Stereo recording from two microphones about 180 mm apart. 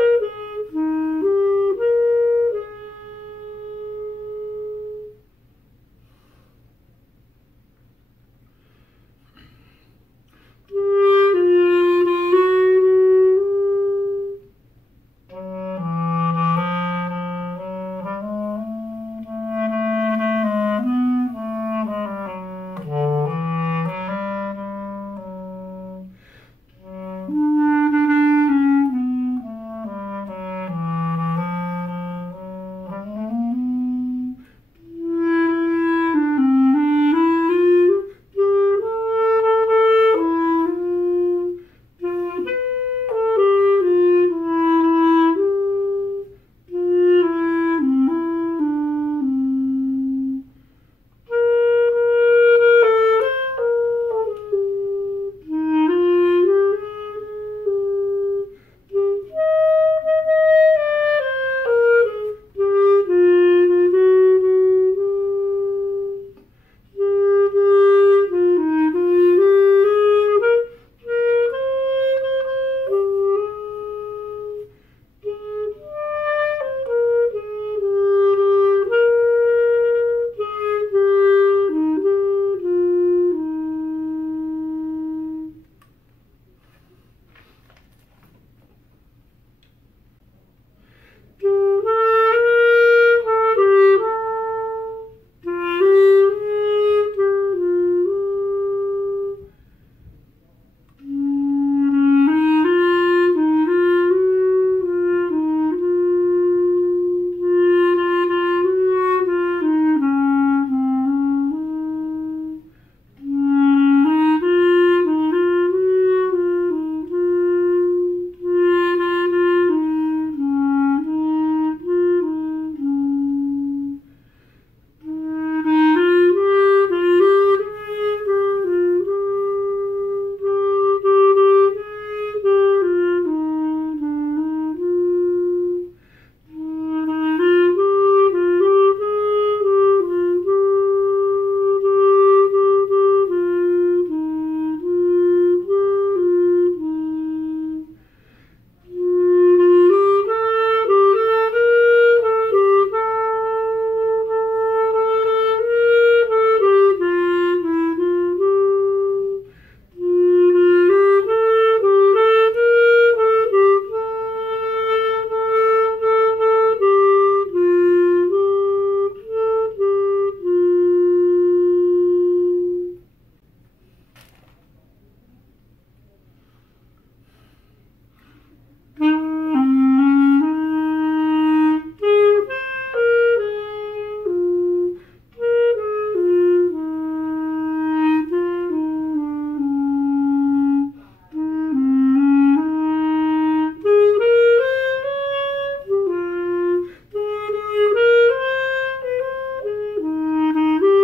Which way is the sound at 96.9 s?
5° right (ahead or behind).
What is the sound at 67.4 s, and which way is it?
Wind instrument, 20° left (ahead or behind).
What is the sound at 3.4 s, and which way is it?
Wind instrument, 40° right (ahead or behind).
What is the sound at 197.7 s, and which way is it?
Clarinet, centre (ahead or behind).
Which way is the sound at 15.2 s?
5° right (ahead or behind).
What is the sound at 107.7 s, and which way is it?
Clarinet, centre (ahead or behind).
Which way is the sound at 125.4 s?
Centre (ahead or behind).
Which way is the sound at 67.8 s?
Centre (ahead or behind).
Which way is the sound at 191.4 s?
Centre (ahead or behind).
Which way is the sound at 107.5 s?
10° right (ahead or behind).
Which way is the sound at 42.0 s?
5° right (ahead or behind).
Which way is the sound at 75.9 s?
5° right (ahead or behind).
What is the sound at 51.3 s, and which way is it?
Clarinet, 5° right (ahead or behind).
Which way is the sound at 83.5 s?
Centre (ahead or behind).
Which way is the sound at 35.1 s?
Centre (ahead or behind).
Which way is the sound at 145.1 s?
5° right (ahead or behind).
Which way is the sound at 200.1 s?
Centre (ahead or behind).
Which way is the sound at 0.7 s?
Centre (ahead or behind).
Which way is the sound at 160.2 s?
5° right (ahead or behind).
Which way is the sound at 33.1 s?
5° right (ahead or behind).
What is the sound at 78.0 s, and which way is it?
Clarinet, centre (ahead or behind).